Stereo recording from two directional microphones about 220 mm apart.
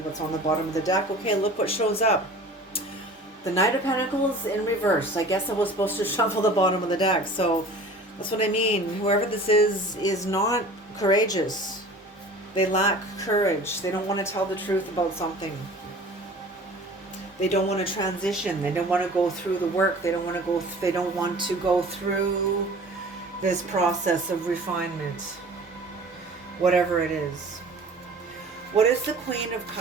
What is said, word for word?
What's on the bottom of the deck? Okay, look what shows up. The Knight of Pentacles in reverse. I guess I was supposed to shuffle the bottom of the deck. So that's what I mean. Whoever this is, is not courageous. They lack courage. They don't want to tell the truth about something. They don't want to transition. They don't want to go through the work. They don't want to go, th- they don't want to go through this process of refinement. Whatever it is. What is the Queen of Cups?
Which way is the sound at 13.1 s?
10° left (ahead or behind).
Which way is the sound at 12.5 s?
25° left (ahead or behind).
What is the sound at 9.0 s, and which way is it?
Speech, 25° left (ahead or behind).